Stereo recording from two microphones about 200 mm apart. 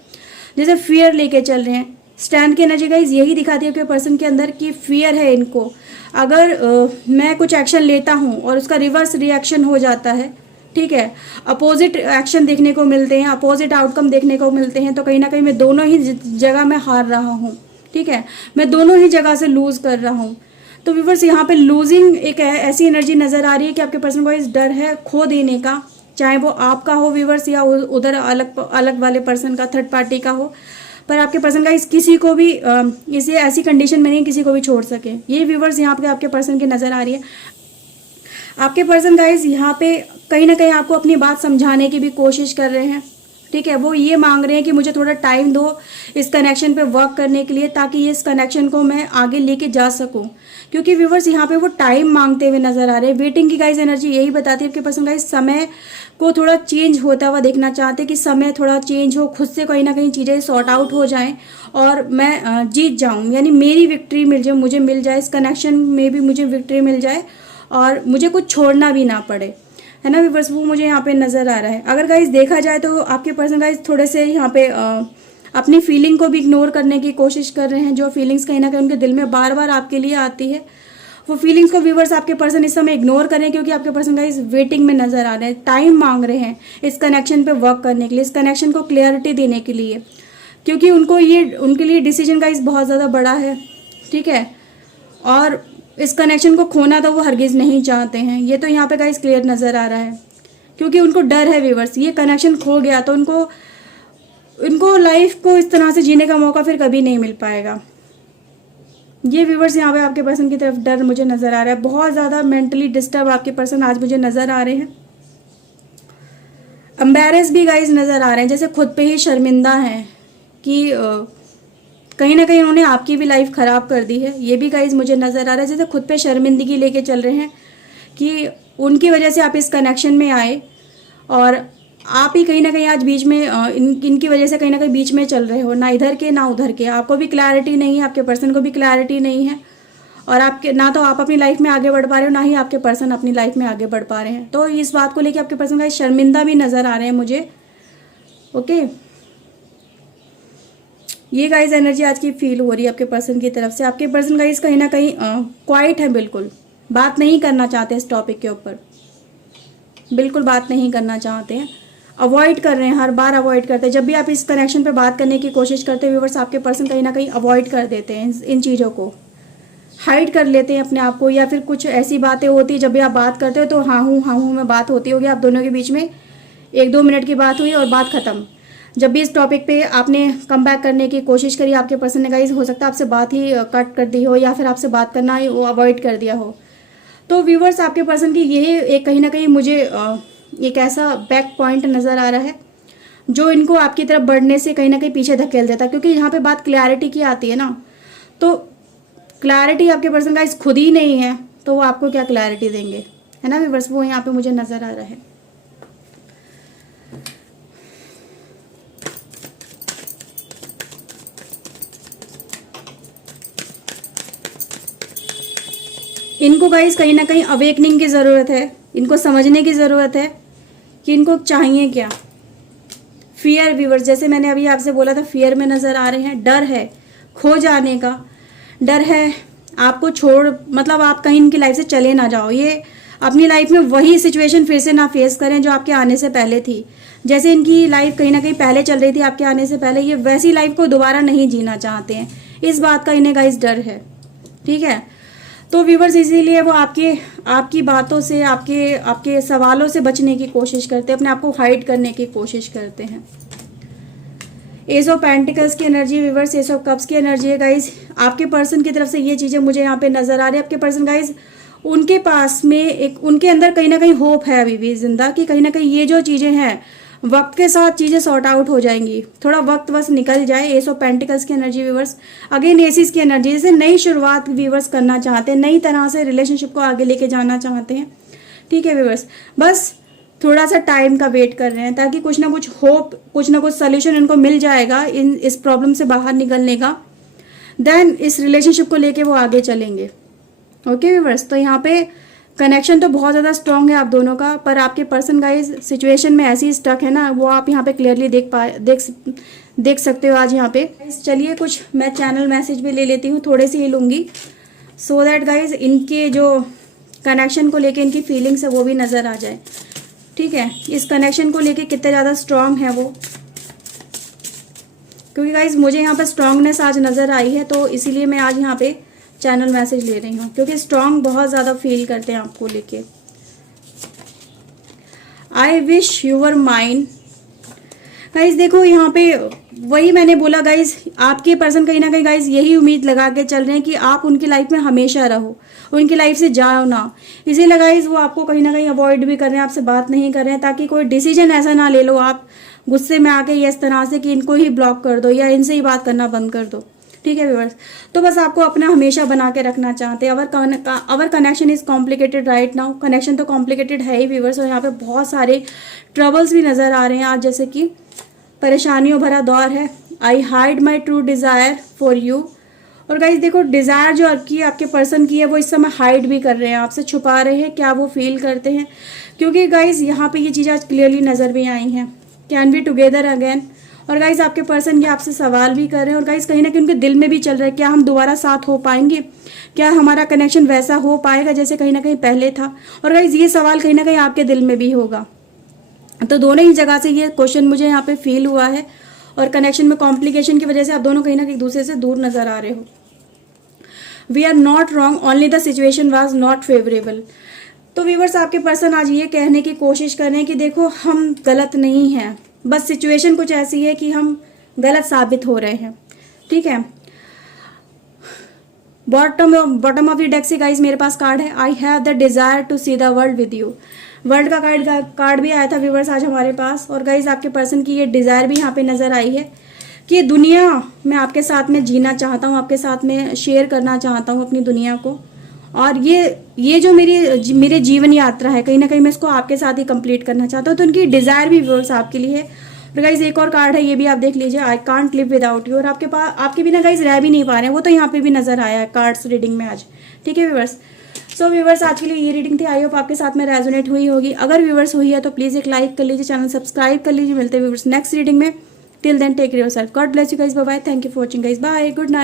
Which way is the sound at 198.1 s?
55° right (ahead or behind).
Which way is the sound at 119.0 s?
55° right (ahead or behind).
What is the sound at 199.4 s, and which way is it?
A woman's voice, 55° right (ahead or behind).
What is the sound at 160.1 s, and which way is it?
A woman's voice, 55° right (ahead or behind).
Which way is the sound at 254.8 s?
60° right (ahead or behind).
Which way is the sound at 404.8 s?
55° right (ahead or behind).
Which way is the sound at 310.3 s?
60° right (ahead or behind).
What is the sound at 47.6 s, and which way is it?
A woman's voice, 55° right (ahead or behind).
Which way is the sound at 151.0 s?
50° right (ahead or behind).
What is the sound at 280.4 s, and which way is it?
A woman's voice, 55° right (ahead or behind).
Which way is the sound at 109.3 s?
60° right (ahead or behind).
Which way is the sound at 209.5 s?
35° right (ahead or behind).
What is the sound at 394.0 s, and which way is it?
A woman's voice, 60° right (ahead or behind).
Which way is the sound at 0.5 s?
55° right (ahead or behind).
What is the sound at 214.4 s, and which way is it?
Music, 35° right (ahead or behind).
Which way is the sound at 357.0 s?
60° right (ahead or behind).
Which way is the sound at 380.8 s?
55° right (ahead or behind).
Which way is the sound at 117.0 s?
50° right (ahead or behind).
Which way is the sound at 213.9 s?
35° right (ahead or behind).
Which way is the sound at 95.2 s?
55° right (ahead or behind).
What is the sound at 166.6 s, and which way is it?
A woman's voice, 55° right (ahead or behind).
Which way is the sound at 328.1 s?
55° right (ahead or behind).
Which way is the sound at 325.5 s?
60° right (ahead or behind).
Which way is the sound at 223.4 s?
60° right (ahead or behind).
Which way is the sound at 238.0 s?
55° right (ahead or behind).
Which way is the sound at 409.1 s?
50° right (ahead or behind).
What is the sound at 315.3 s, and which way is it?
A woman's voice, 60° right (ahead or behind).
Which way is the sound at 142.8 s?
55° right (ahead or behind).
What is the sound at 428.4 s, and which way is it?
A woman's voice, 55° right (ahead or behind).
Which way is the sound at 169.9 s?
55° right (ahead or behind).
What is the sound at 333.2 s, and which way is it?
A woman's voice, 55° right (ahead or behind).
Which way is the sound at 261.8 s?
60° right (ahead or behind).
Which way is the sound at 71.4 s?
45° right (ahead or behind).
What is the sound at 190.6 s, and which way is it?
A woman's voice, 55° right (ahead or behind).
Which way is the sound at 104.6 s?
55° right (ahead or behind).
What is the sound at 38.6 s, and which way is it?
Speech, 45° right (ahead or behind).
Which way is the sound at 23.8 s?
55° right (ahead or behind).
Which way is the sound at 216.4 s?
60° right (ahead or behind).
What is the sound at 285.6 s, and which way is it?
A woman's voice, 55° right (ahead or behind).